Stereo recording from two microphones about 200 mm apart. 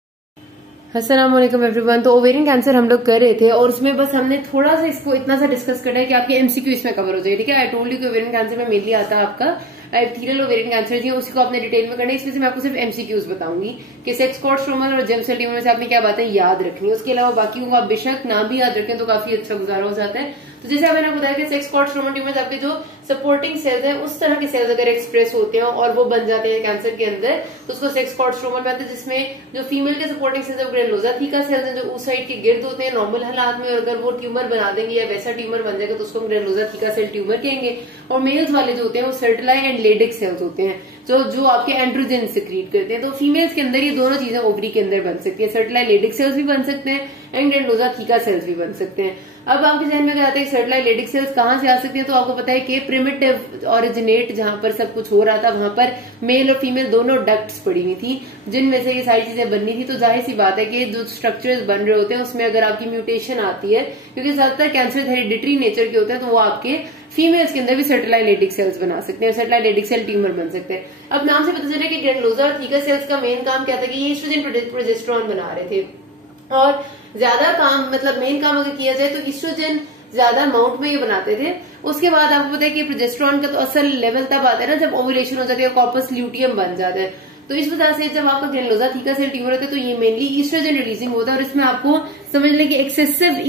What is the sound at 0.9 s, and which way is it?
A woman's voice, 20° right (ahead or behind).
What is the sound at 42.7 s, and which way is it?
A woman's voice, 45° right (ahead or behind).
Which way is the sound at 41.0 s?
45° right (ahead or behind).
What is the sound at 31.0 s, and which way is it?
A woman's voice, 40° right (ahead or behind).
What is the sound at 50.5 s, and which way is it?
A woman's voice, 45° right (ahead or behind).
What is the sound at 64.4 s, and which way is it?
A woman's voice, 50° right (ahead or behind).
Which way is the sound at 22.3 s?
40° right (ahead or behind).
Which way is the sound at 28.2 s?
45° right (ahead or behind).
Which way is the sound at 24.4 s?
45° right (ahead or behind).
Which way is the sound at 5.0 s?
65° right (ahead or behind).